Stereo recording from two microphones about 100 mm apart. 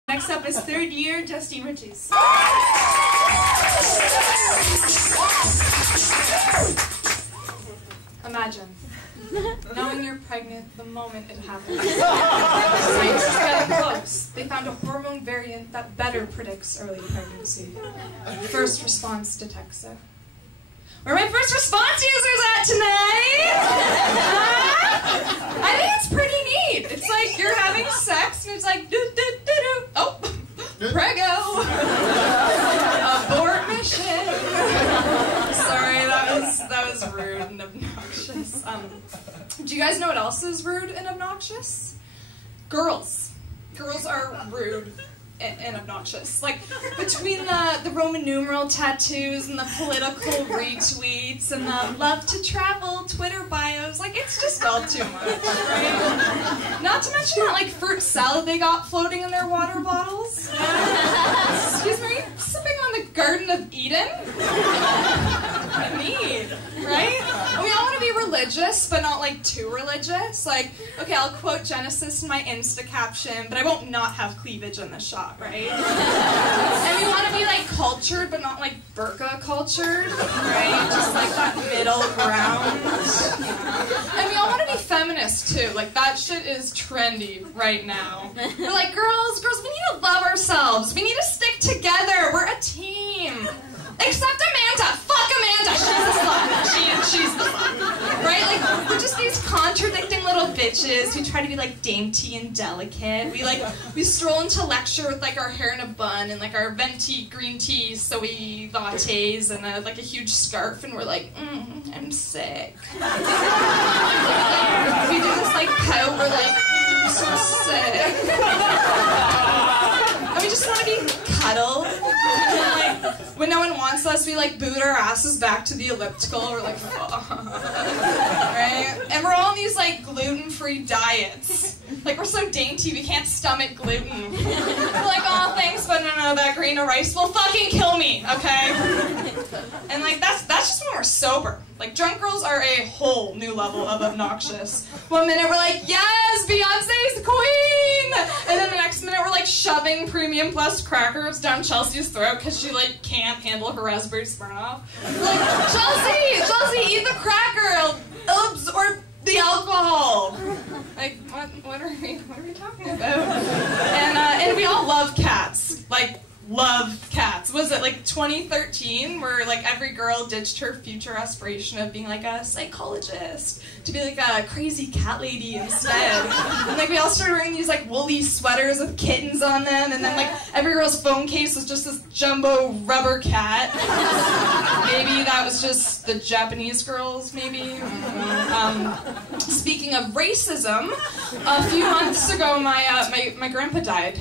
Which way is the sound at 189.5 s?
15° right (ahead or behind).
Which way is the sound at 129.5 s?
10° right (ahead or behind).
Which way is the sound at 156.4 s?
15° right (ahead or behind).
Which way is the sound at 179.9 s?
15° right (ahead or behind).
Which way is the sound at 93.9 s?
10° right (ahead or behind).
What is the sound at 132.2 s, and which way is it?
A woman's voice, 10° right (ahead or behind).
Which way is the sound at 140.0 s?
10° right (ahead or behind).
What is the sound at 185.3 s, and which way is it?
A woman's voice, 15° right (ahead or behind).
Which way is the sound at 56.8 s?
15° right (ahead or behind).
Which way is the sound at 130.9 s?
10° right (ahead or behind).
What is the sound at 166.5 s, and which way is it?
A woman's voice, 15° right (ahead or behind).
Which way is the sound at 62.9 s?
15° right (ahead or behind).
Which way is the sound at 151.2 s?
15° right (ahead or behind).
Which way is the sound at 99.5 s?
10° right (ahead or behind).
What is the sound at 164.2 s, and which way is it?
A woman's voice, 15° right (ahead or behind).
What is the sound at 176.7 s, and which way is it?
A woman's voice, 15° right (ahead or behind).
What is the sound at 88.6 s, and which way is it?
A woman's voice, 15° right (ahead or behind).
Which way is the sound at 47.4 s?
15° right (ahead or behind).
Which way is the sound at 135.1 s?
5° right (ahead or behind).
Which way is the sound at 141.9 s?
10° right (ahead or behind).